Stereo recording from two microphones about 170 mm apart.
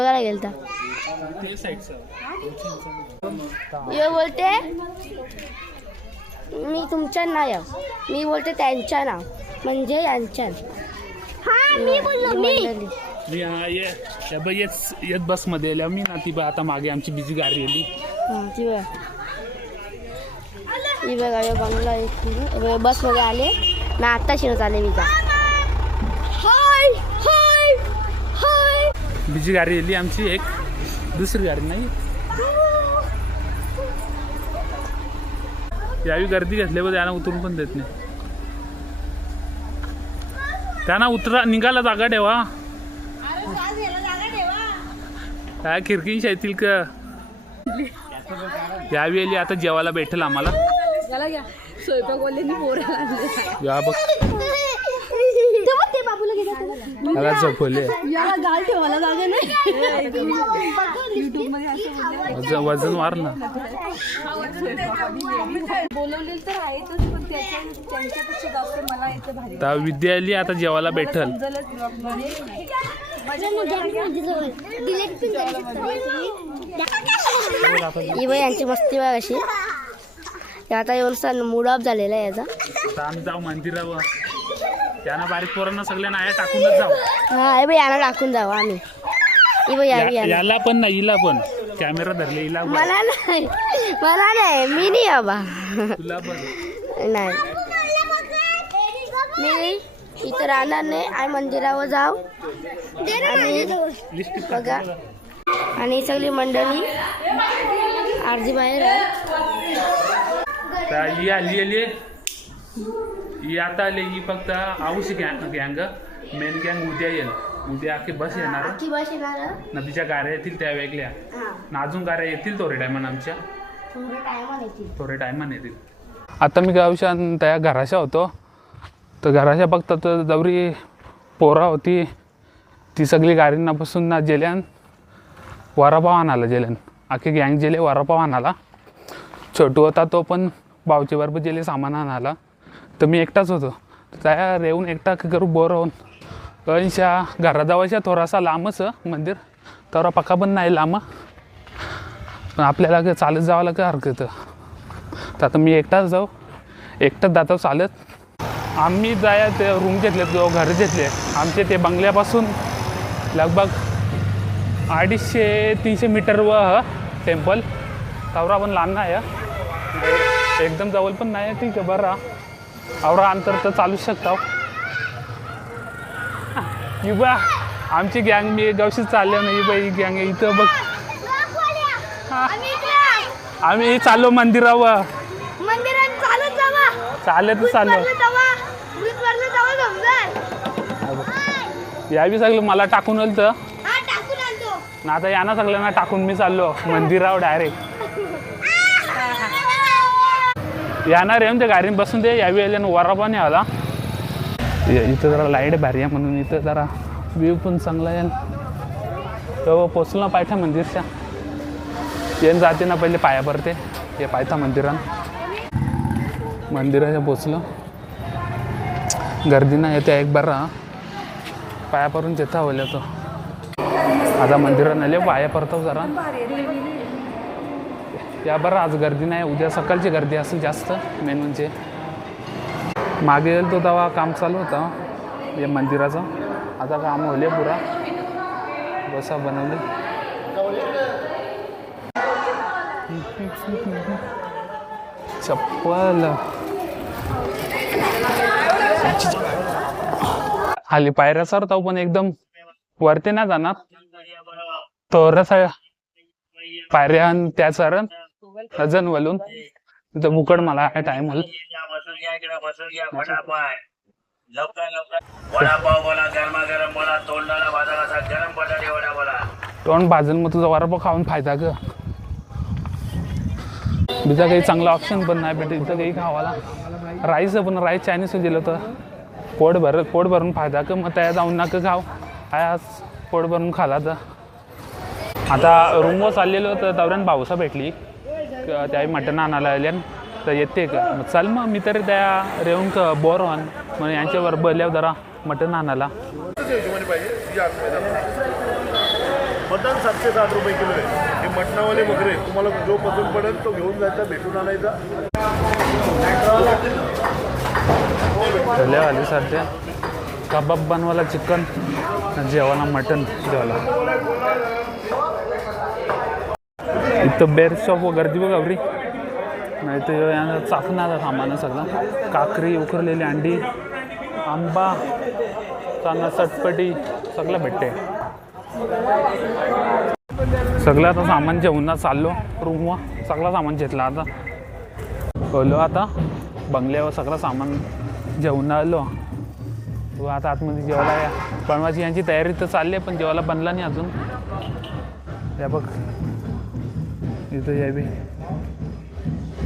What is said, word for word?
बघायला गेलता यो बोलते मी तुमच्या नाव मी बोलते त्यांच्या नाव म्हणजे यांच्या मी बोललो मी मी हा ये बाई येत बस मध्ये आल्या मी ना ती बा आता मागे आमची बिझी गाडी आली ती बघा ती बघा यो बंगला बस मध्ये आले ना आता शिरत आले मी हाय हाय हाय बिझी गाडी आली आमची एक दुसरी गाडी नाही यावी गर्दी घेतल्यावर त्यांना उतरून पण देत नाही त्यांना उतरा निघाला जागा ठेवा काय खिडकी येतील का यावी आली आता जेवायला भेटेल आम्हाला या बघ झोपले वजन वार ना विद्या आली आता जेवायला भेटल यांची मस्ती बघ अशी आता एवढा मूड ऑफ झालेला आहे याचा आता आम्ही जाऊ मंदिरावर त्यांना बारीक पोरांना सगळ्यांना आया टाकूनच जाऊ हा बाई यांना टाकून जाऊ आम्ही याला पण नाही हिला पण कॅमेरा धरले हिला मला नाही मला नाही मी नाही बाबा तुला पण नाही मी इथं राहणार नाही आम्ही मंदिरावर जाऊ आणि बघा आणि सगळी मंडळी अर्धी बाहेर आली आली ही आता आली ही फक्त आऊस गँग गँग मेन गँग उद्या येईल उद्या अख्खी बस येणार नदीच्या गाड्या येतील त्या वेगळ्या ना अजून गाड्या येतील थोडे टायमान आमच्या थोडे टायमान येतील आता मी गावच्या त्या घराशा होतो तर घराशा बघता तर जवरी पोरा होती ती सगळी गाडींना बसून ना जेल्यान वरापाव आणाला जेल्यान अख्खी गँग जेले वरापाव आणाला छोटू होता तो पण भावचे बरोबर जेले सामान आणाला तर मी एकटाच होतो त्या रेवून एकटा करू बोर होऊन अशा घराजवळच्या थोडासा लांबच मंदिर तर पक्का पण नाही लांब पण आपल्याला चालत जावं काय हरकत तर आता मी एकटाच जाऊ एकटाच जातो चालत आम्ही जाया ते रूम घेतले घर घेतले आमचे ते बंगल्यापासून लगभग अडीचशे तीनशे मीटर व टेम्पल तवरा पण लहान नाही एकदम जवळ पण नाही ठीक आहे बरं आवरा अंतर तर चालूच शकता ही बा आमची गँग मी गावशीच चाललो नाही बाई गँग इथं बघ आम्ही चाललो मंदिरावर मंदिरात चालत जावा चालत चाललो यावी सगळं मला टाकून आलं तर ना आता याना सगळं ना टाकून मी चाललो मंदिरावर डायरेक्ट याना रे ते गाडीत बसून दे यावी आले वरा पण आला इथं जरा लाईट भारी आहे म्हणून इथं जरा व्ह्यू पण चांगला आहे तेव्हा पोचलो ना पायथा मंदिरच्या येऊन जाते ना पहिले पाया पडते हे पायथा मंदिरात मंदिराच्या पोचलो गर्दी ना येते एक बार पाया पडून तिथं होल्या तो आता मंदिरात आले पाया पडतो जरा या बरं आज गर्दी नाही उद्या सकाळची गर्दी असेल जास्त मेन म्हणजे मागे येईल तो तेव्हा काम चालू होता या मंदिराचं आता काम होले पुरा बसा बनवले चप्पल खाली पायऱ्या सरतो पण एकदम वरती ना जाणार तोरस पायऱ्या त्या सरण अजून वलून तिथं बुकड मला टाइम होईल तोंड भाजून मग तुझा वडापाव खाऊन फायदा ग तुझा काही चांगला ऑप्शन पण नाही भेटत इथं काही खावाला राईस पण राईस चायनीज दिलं होतं पोट भर पोट भरून फायदा क मग त्या जाऊन नका खाव काय आज पोट भरून खाला तर आता रूमवर चाललेलो तर तवऱ्यान पावसा भेटली त्यावेळी मटण आणायला आल्या तर येते का मग चाल मग मी तरी त्या रेवून का बोर व्हान मग यांच्यावर बल्यावर जरा मटण आणायला मटण सातशे साठ रुपये किलो आहे हे मटणावाले वगैरे तुम्हाला जो पसंत पडेल तो घेऊन जायचा भेटून आणायचा आली सध्या कबाब बनवायला चिकन जेवायला मटण जेवायला इथं बेर शॉप गर्दी बघ आवरी नाही तर यांना चाकणारा सामान सगळं काकरी उकरलेली अंडी आंबा चांगला चटपटी सगळं भेटते सगळं आता सामान जेवणात चाललो रूमवर सगळं सामान घेतलं आता बोलो आता बंगल्यावर सगळं सामान जेवण आलो तो आता आतमध्ये जेवायला या बनवायची यांची तयारी तर चालली आहे पण जेवायला बनला नाही अजून या बघ इथं यावी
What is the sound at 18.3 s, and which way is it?
Speech, 35° left (ahead or behind).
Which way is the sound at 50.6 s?
20° left (ahead or behind).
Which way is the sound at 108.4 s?
65° left (ahead or behind).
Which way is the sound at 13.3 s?
45° right (ahead or behind).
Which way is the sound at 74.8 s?
55° right (ahead or behind).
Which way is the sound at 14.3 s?
65° right (ahead or behind).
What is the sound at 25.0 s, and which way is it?
Children playing, 85° left.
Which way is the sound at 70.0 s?
5° right (ahead or behind).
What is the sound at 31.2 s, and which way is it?
Speech, 20° right (ahead or behind).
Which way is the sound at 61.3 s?
65° right (ahead or behind).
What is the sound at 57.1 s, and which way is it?
Speech, 5° left (ahead or behind).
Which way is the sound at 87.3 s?
20° left (ahead or behind).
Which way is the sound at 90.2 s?
45° left (ahead or behind).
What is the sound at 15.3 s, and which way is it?
Speech, 20° right (ahead or behind).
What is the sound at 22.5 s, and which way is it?
Speech, 30° left (ahead or behind).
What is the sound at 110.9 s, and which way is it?
A woman's voice, 5° left (ahead or behind).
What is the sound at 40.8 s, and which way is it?
Speech, 10° right (ahead or behind).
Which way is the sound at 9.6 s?
30° left (ahead or behind).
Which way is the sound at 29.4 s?
10° right (ahead or behind).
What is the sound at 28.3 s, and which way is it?
Vehicle, 25° right (ahead or behind).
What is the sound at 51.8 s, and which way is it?
Speech, 60° right (ahead or behind).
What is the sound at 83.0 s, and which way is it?
Speech, 5° left (ahead or behind).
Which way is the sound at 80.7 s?
5° right (ahead or behind).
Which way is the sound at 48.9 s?
Centre (ahead or behind).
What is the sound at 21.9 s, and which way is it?
Speech, 45° left (ahead or behind).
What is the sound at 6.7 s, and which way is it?
Speech, 15° left (ahead or behind).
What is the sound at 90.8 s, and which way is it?
Speech, 30° left (ahead or behind).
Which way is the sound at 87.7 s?
Centre (ahead or behind).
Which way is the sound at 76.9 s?
50° left (ahead or behind).